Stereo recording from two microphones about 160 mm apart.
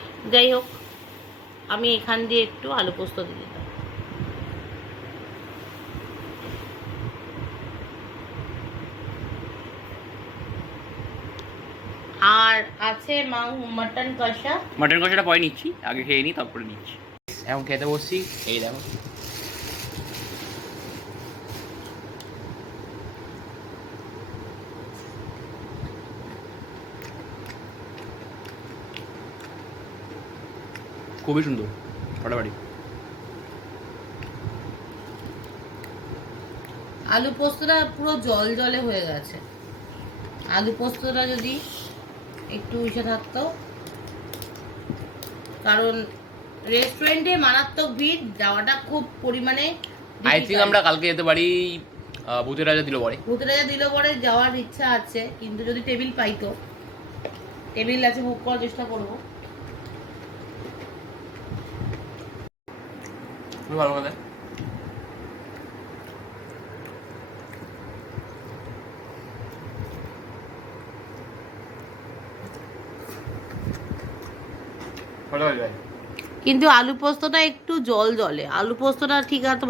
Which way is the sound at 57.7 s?
85° left.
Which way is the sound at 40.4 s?
70° left (ahead or behind).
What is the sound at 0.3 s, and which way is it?
A woman's voice, centre (ahead or behind).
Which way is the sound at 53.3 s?
75° left (ahead or behind).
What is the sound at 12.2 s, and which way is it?
Speech, centre (ahead or behind).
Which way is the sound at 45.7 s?
90° left.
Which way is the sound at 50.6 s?
Centre (ahead or behind).